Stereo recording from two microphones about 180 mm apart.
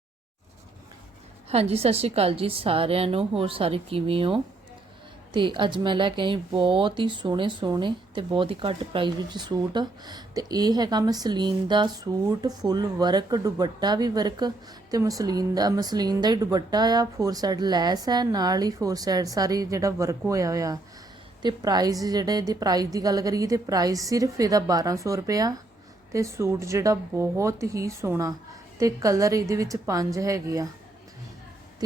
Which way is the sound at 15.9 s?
20° right (ahead or behind).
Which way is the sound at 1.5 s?
35° right (ahead or behind).